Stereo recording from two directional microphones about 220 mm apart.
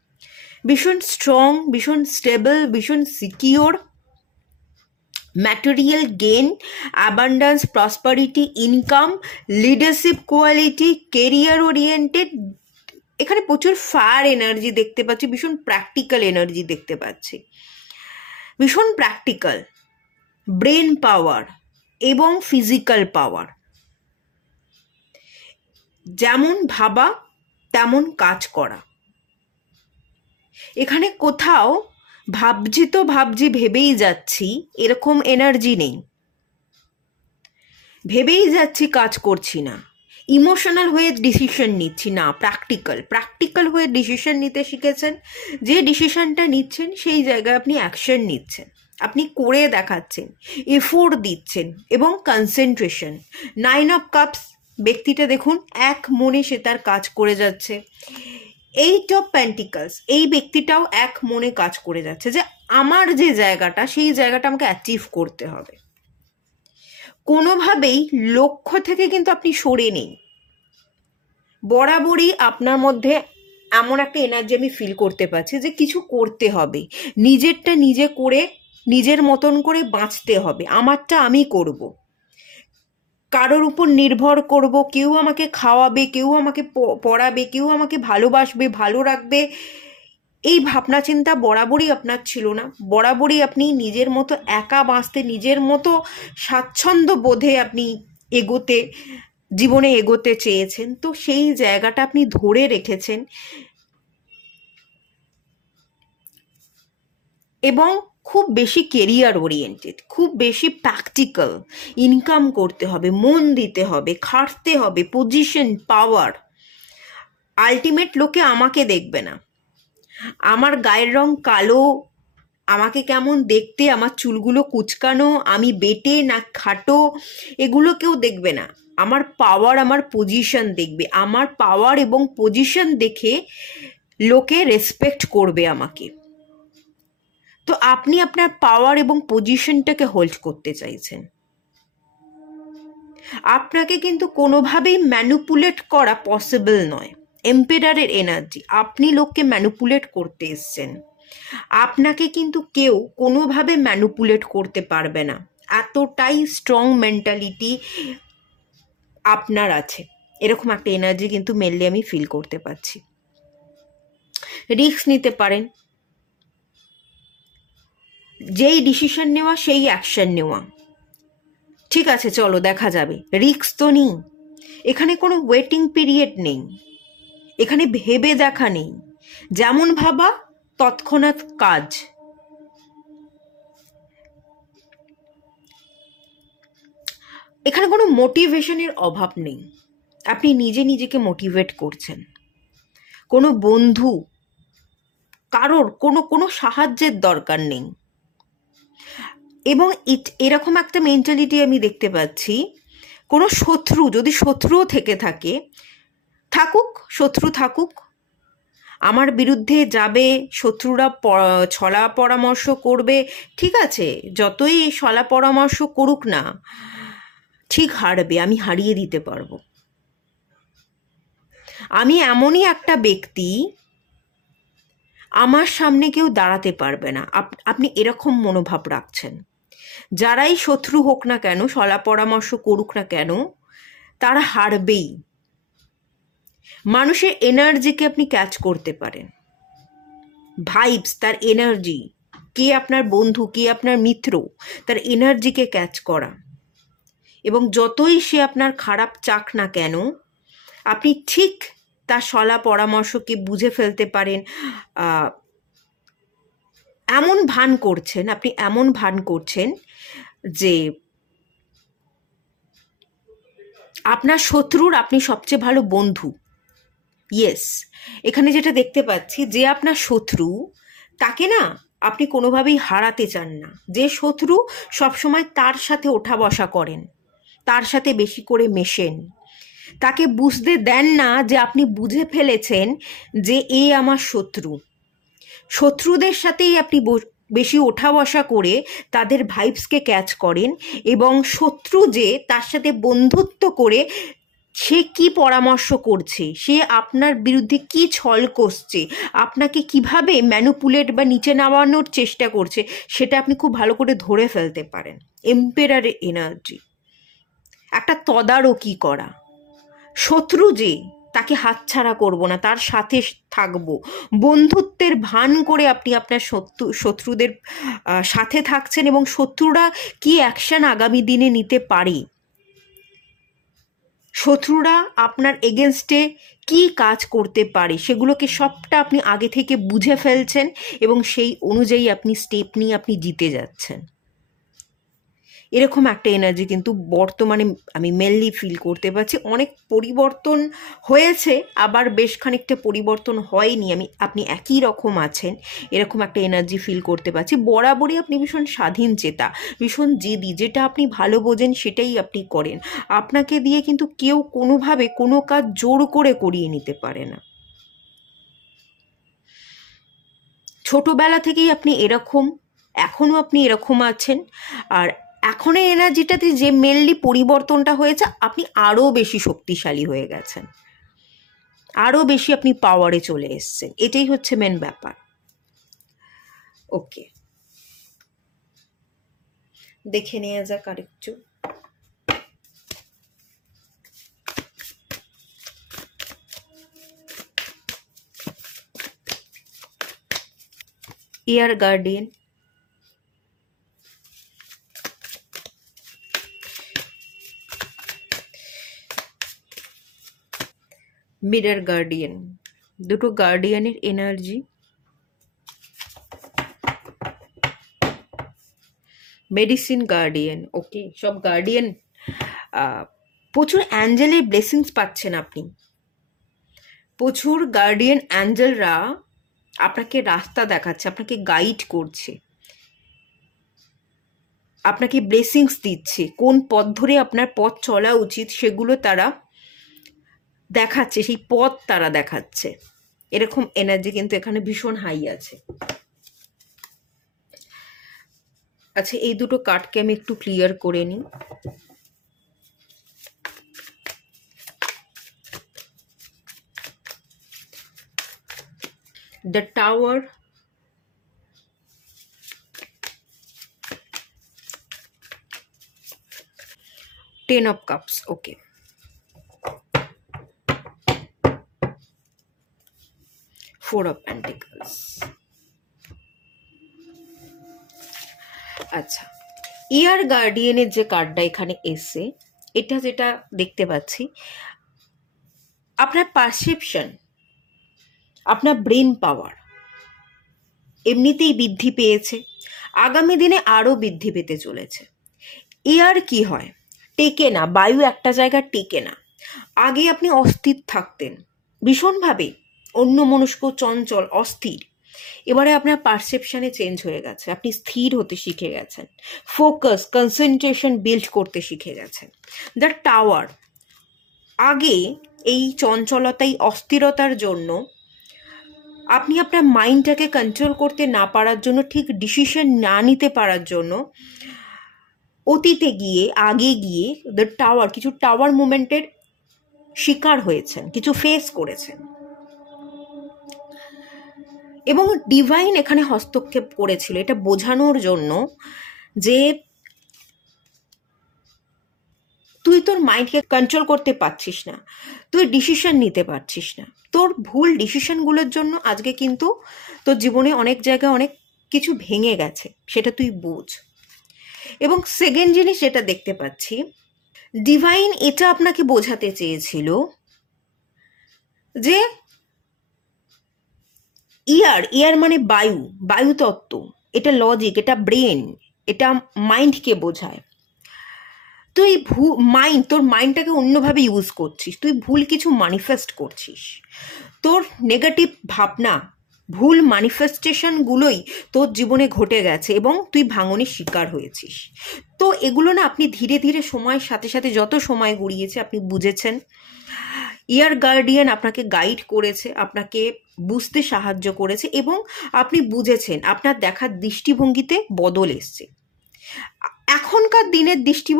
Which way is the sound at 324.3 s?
45° left (ahead or behind).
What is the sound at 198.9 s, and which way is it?
Speech, 40° left (ahead or behind).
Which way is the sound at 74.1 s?
20° left (ahead or behind).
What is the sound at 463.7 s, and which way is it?
Speech, 45° left (ahead or behind).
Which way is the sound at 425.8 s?
45° left (ahead or behind).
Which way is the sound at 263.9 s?
45° left (ahead or behind).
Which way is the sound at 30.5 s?
50° left (ahead or behind).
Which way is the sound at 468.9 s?
35° left (ahead or behind).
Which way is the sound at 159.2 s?
40° left (ahead or behind).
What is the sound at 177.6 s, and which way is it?
A woman's voice, 45° left (ahead or behind).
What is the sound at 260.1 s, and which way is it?
A woman's voice, 45° left (ahead or behind).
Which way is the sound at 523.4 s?
40° left (ahead or behind).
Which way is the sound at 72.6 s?
25° left (ahead or behind).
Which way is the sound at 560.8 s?
35° left (ahead or behind).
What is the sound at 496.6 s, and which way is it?
Speech, 35° left (ahead or behind).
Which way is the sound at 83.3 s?
35° left (ahead or behind).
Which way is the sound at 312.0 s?
30° left (ahead or behind).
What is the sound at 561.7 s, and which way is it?
Speech, 45° left (ahead or behind).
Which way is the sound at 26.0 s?
50° left (ahead or behind).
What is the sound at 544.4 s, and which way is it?
Speech, 40° left (ahead or behind).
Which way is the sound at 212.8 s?
45° left (ahead or behind).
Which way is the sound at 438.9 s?
45° left (ahead or behind).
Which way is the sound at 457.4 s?
45° left (ahead or behind).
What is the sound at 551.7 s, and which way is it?
Speech, 40° left (ahead or behind).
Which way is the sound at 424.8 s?
50° left (ahead or behind).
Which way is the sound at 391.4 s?
40° left (ahead or behind).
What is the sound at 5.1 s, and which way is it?
Speech, 50° left (ahead or behind).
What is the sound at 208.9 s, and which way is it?
Speech, 45° left (ahead or behind).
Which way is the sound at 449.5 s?
50° left (ahead or behind).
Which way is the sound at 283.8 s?
45° left (ahead or behind).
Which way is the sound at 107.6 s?
50° left (ahead or behind).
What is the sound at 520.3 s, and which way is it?
Speech, 30° left (ahead or behind).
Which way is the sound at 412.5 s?
40° left (ahead or behind).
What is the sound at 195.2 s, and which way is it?
Speech, 45° left (ahead or behind).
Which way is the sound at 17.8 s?
40° left (ahead or behind).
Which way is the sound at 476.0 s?
45° left (ahead or behind).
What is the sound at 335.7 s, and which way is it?
Speech, 50° left (ahead or behind).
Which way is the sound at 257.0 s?
50° left (ahead or behind).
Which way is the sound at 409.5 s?
40° left (ahead or behind).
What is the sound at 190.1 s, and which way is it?
Speech, 40° left (ahead or behind).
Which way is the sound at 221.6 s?
45° left (ahead or behind).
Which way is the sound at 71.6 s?
45° left (ahead or behind).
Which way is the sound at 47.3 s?
50° left (ahead or behind).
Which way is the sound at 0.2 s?
45° left (ahead or behind).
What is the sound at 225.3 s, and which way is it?
A woman's voice, 50° left (ahead or behind).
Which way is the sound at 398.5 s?
35° left (ahead or behind).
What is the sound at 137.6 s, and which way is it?
A woman's voice, 45° left (ahead or behind).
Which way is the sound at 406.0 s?
35° left (ahead or behind).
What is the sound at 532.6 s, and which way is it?
Speech, 45° left (ahead or behind).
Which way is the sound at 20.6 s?
50° left (ahead or behind).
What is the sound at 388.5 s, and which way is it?
Shuffling cards, centre (ahead or behind).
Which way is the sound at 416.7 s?
45° left (ahead or behind).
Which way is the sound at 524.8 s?
40° left (ahead or behind).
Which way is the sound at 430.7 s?
50° left (ahead or behind).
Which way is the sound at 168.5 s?
50° left (ahead or behind).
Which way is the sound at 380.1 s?
35° left (ahead or behind).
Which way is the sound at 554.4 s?
35° left (ahead or behind).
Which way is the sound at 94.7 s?
35° left (ahead or behind).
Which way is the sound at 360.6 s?
50° left (ahead or behind).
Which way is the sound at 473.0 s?
35° left (ahead or behind).